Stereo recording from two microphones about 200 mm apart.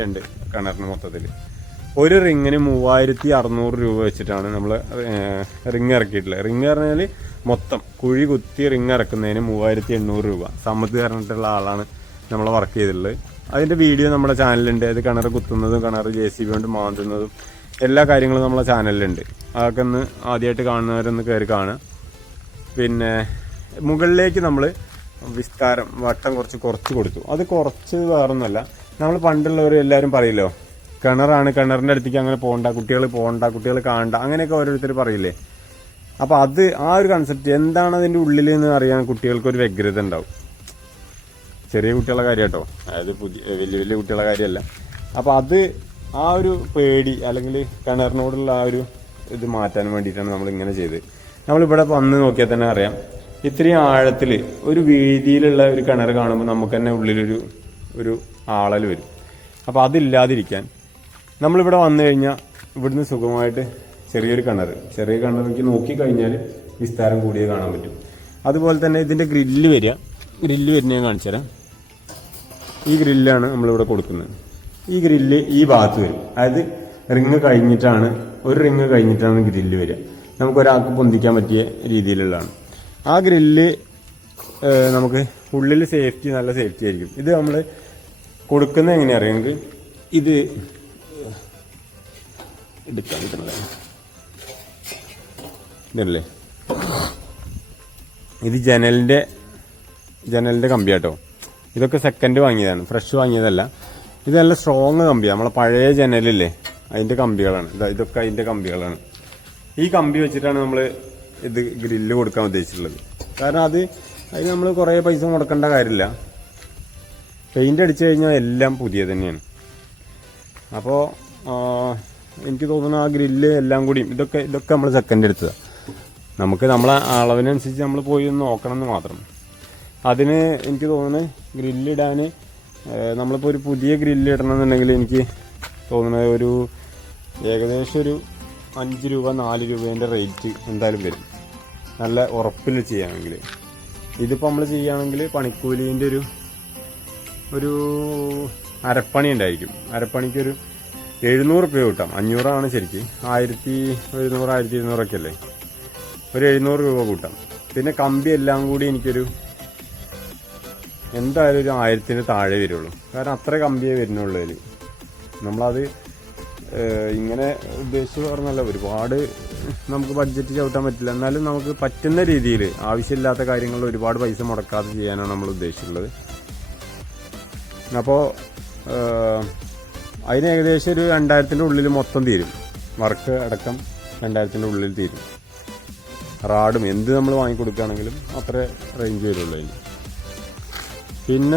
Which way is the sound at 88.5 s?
15° left (ahead or behind).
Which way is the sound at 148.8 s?
10° left (ahead or behind).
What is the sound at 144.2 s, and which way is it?
Speech, 20° left (ahead or behind).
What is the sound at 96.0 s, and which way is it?
Speech, 20° left (ahead or behind).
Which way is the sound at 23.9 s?
15° left (ahead or behind).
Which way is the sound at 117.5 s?
20° left (ahead or behind).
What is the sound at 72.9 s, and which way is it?
A man's voice, 20° left (ahead or behind).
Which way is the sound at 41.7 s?
15° left (ahead or behind).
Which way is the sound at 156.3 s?
10° left (ahead or behind).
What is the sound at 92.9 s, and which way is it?
A man's voice, 25° left (ahead or behind).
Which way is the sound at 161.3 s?
10° left (ahead or behind).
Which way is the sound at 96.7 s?
25° left (ahead or behind).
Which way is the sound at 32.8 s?
15° left (ahead or behind).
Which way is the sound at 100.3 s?
15° left (ahead or behind).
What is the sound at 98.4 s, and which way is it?
Speech, 10° left (ahead or behind).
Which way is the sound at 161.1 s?
Centre (ahead or behind).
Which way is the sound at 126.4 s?
10° left (ahead or behind).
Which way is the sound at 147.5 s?
Centre (ahead or behind).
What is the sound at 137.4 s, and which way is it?
A man's voice, 25° left (ahead or behind).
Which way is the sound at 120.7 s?
15° left (ahead or behind).